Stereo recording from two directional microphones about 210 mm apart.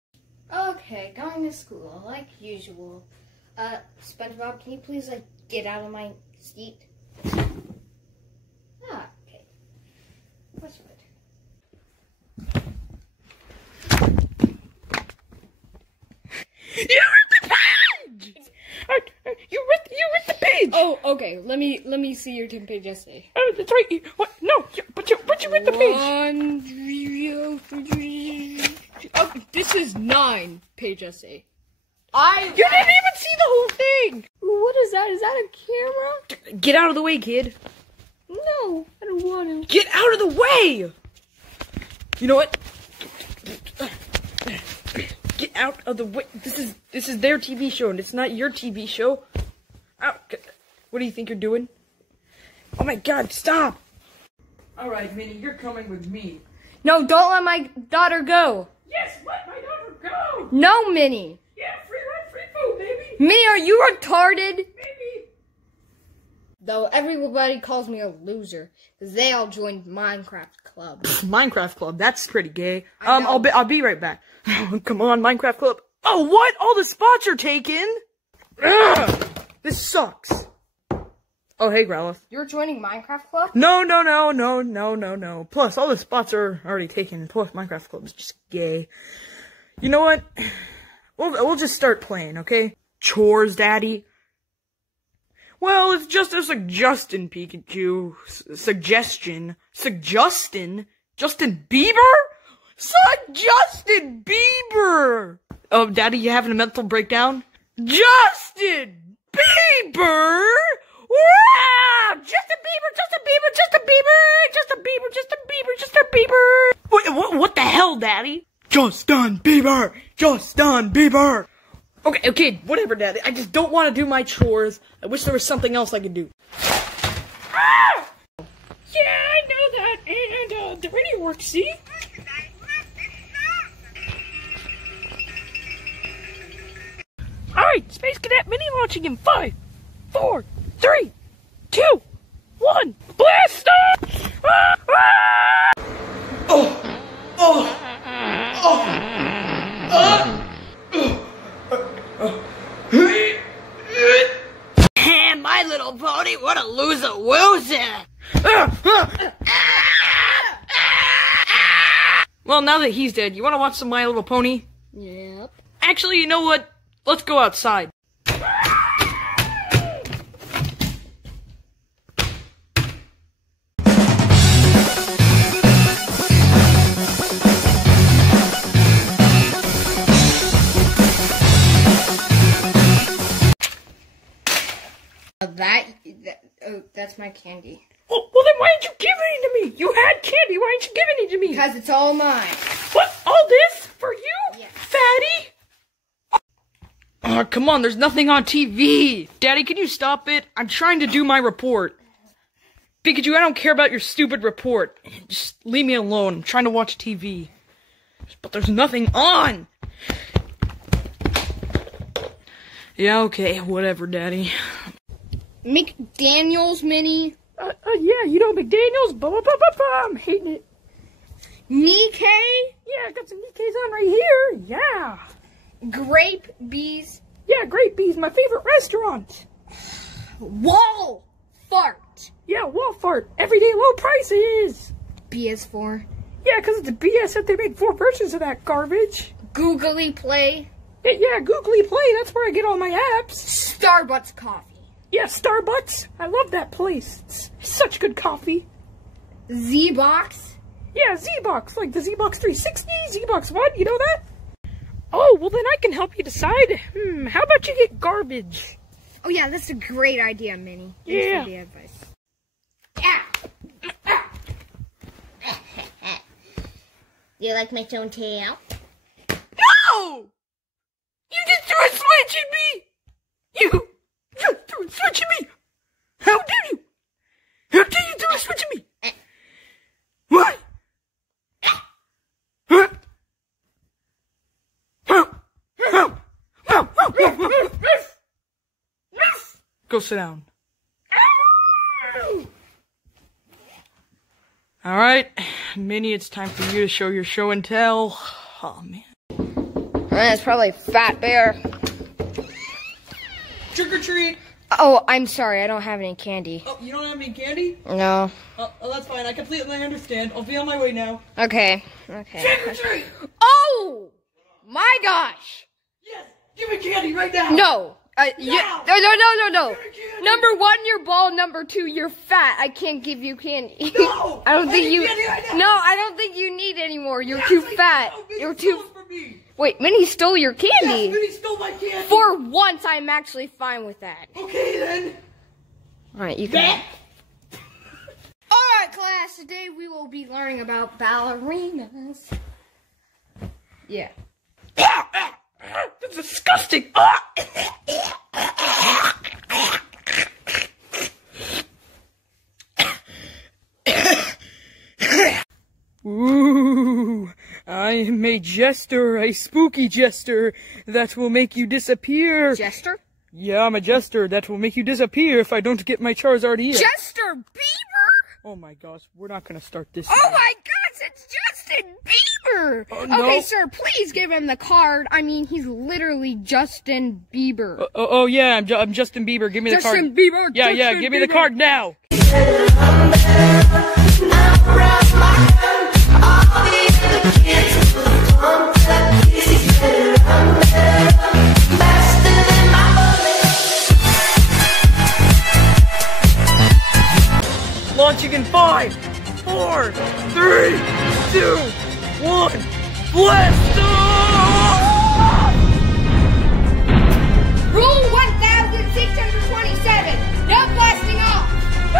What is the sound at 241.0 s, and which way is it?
A woman's voice, 10° right (ahead or behind).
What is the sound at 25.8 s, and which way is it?
Speech, 45° right (ahead or behind).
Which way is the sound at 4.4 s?
40° right (ahead or behind).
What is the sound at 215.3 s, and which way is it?
A child's voice, 40° right (ahead or behind).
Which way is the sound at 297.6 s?
Centre (ahead or behind).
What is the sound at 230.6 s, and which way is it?
A child's voice, 50° right (ahead or behind).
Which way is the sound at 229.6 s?
50° right (ahead or behind).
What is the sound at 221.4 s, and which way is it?
A woman's voice, 50° right (ahead or behind).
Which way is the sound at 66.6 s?
35° left (ahead or behind).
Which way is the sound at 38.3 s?
25° left (ahead or behind).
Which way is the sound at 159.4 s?
15° right (ahead or behind).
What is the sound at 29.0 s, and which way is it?
A woman's voice, 40° right (ahead or behind).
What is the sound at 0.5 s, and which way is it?
Child singing, 30° right (ahead or behind).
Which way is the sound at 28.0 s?
35° right (ahead or behind).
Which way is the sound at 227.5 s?
10° right (ahead or behind).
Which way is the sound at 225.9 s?
45° right (ahead or behind).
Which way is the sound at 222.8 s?
15° right (ahead or behind).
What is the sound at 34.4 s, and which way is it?
A child's voice, 25° left (ahead or behind).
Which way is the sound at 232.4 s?
15° right (ahead or behind).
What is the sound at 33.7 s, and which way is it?
Speech, centre (ahead or behind).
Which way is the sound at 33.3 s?
20° right (ahead or behind).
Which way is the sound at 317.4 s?
Centre (ahead or behind).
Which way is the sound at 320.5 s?
5° left (ahead or behind).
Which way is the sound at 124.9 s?
20° right (ahead or behind).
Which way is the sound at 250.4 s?
20° right (ahead or behind).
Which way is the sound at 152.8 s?
5° left (ahead or behind).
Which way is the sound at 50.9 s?
Centre (ahead or behind).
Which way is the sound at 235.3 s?
50° right (ahead or behind).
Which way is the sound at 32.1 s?
25° right (ahead or behind).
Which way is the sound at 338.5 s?
50° right (ahead or behind).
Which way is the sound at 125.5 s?
20° right (ahead or behind).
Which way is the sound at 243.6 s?
55° right (ahead or behind).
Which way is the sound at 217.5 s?
10° right (ahead or behind).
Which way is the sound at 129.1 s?
30° left (ahead or behind).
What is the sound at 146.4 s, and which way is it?
Wail, 5° right (ahead or behind).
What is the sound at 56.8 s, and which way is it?
Speech, 15° right (ahead or behind).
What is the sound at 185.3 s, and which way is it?
Speech, 50° right (ahead or behind).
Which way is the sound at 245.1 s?
15° right (ahead or behind).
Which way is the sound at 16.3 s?
Centre (ahead or behind).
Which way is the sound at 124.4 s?
5° right (ahead or behind).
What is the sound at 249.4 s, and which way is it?
Speech, 50° right (ahead or behind).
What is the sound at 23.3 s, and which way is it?
Speech, centre (ahead or behind).